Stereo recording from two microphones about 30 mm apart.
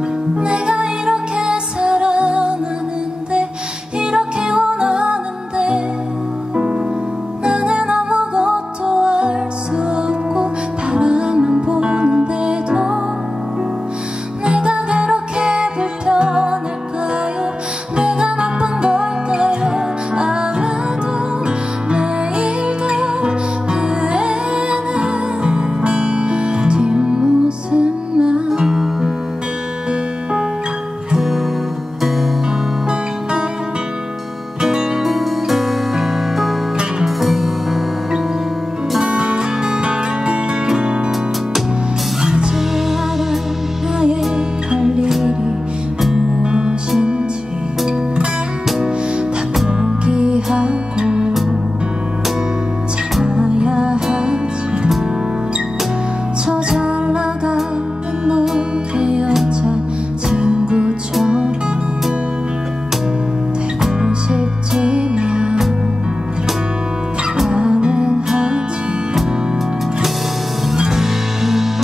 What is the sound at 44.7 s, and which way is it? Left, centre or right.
Music, right.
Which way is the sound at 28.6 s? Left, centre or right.
Centre.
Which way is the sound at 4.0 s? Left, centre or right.
Right.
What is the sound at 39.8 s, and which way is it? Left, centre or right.
Music, right.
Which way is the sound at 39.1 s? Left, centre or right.
Right.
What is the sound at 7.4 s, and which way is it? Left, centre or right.
Music, right.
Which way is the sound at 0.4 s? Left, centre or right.
Right.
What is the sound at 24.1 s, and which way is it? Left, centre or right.
Music, right.